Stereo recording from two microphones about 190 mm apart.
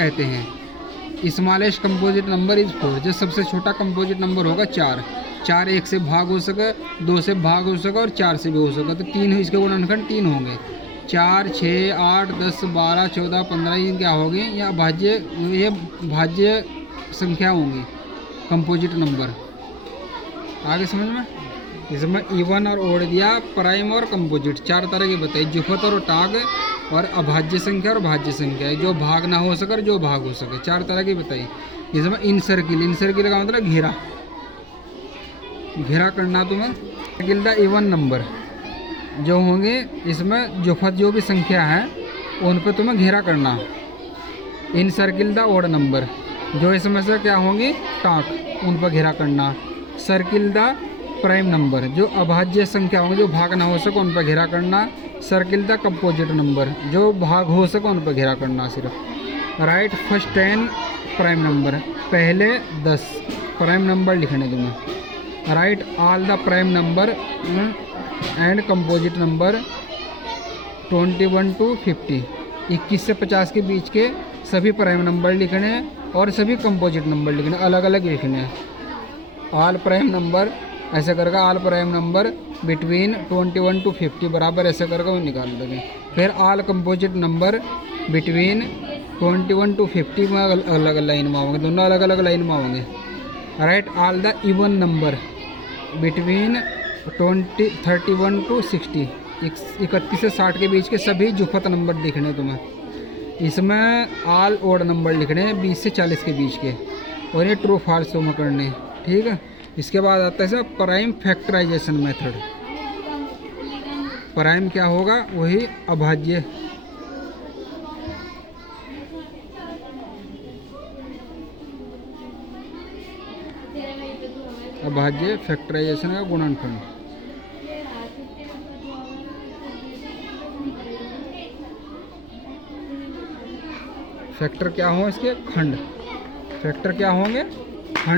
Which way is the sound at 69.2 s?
65° left (ahead or behind).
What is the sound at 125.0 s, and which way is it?
Speech, 65° left (ahead or behind).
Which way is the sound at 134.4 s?
65° left (ahead or behind).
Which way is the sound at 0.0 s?
70° left (ahead or behind).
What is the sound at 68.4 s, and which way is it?
Speech, 65° left (ahead or behind).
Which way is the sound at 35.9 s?
65° left (ahead or behind).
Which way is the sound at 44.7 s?
65° left (ahead or behind).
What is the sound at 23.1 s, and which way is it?
Speech, 70° left (ahead or behind).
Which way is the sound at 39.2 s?
65° left (ahead or behind).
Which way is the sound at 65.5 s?
70° left (ahead or behind).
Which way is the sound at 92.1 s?
65° left (ahead or behind).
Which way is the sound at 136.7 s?
65° left (ahead or behind).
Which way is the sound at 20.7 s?
70° left (ahead or behind).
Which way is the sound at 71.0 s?
65° left (ahead or behind).